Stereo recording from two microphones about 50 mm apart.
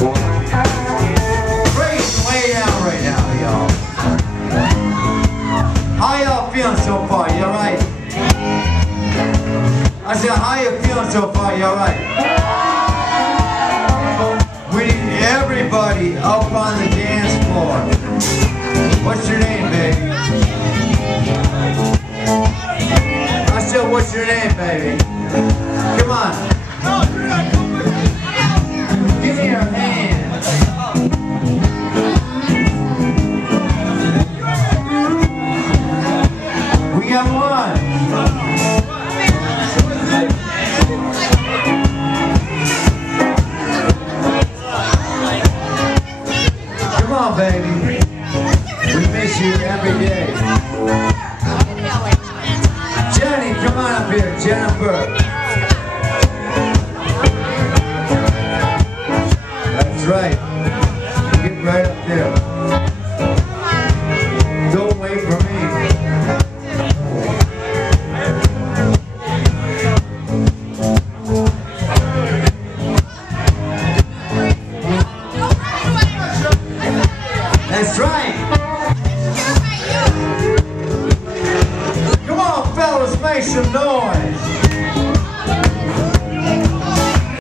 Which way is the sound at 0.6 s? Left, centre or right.
Centre.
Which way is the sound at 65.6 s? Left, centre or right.
Centre.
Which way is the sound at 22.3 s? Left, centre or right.
Centre.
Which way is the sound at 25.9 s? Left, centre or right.
Left.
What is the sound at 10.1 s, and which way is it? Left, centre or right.
Music, centre.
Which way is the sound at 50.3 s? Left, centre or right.
Centre.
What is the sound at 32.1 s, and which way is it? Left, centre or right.
Music, left.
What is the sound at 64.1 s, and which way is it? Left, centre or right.
Music, centre.